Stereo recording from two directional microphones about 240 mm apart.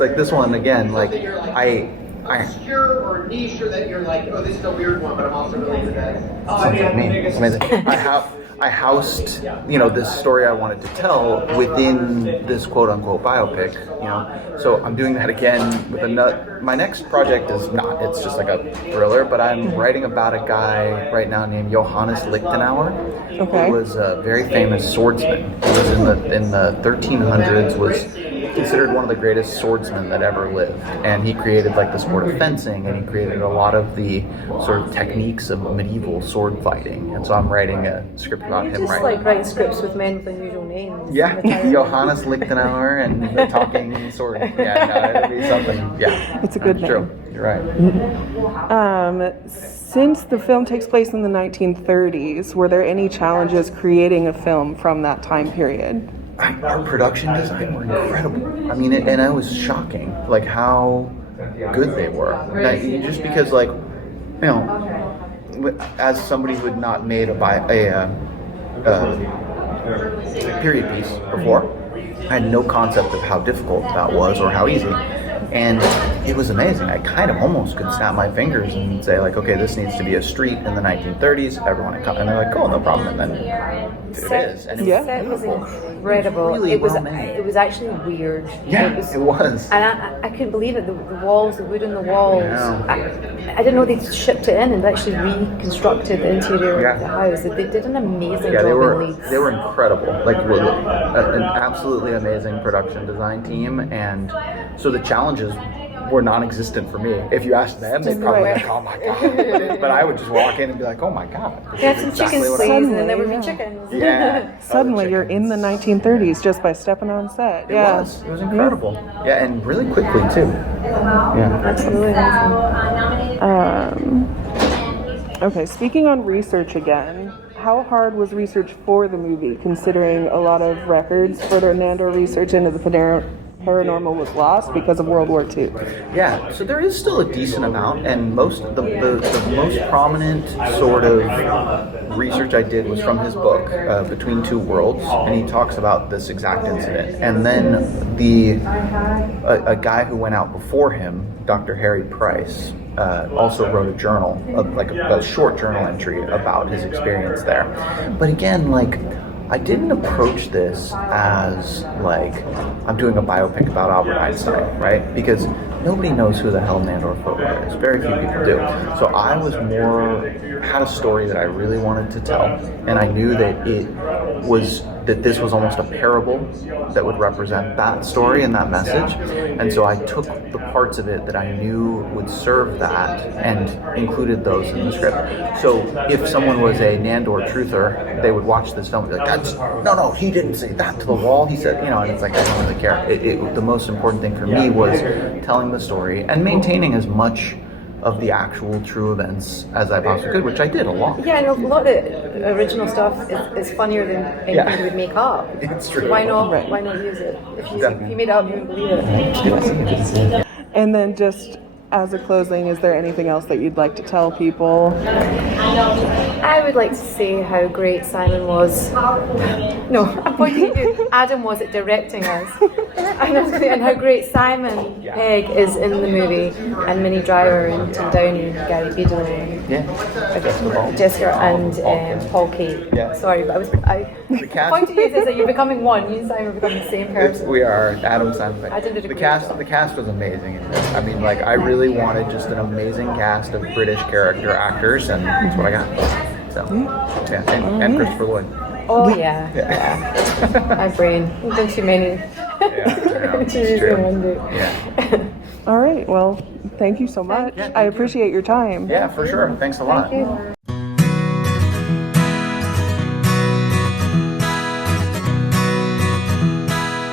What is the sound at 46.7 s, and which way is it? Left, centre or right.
Speech, centre.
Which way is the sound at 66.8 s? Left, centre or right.
Centre.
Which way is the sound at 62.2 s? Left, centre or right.
Right.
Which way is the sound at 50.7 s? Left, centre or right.
Right.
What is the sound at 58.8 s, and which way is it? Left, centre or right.
Speech, centre.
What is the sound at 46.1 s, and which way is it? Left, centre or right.
Speech, right.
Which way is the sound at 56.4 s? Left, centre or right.
Centre.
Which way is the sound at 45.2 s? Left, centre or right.
Centre.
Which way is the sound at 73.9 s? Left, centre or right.
Centre.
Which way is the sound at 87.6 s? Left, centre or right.
Centre.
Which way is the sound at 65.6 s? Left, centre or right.
Centre.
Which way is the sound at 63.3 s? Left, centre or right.
Centre.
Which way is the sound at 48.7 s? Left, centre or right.
Right.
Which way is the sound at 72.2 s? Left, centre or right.
Centre.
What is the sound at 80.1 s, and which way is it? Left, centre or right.
Speech, centre.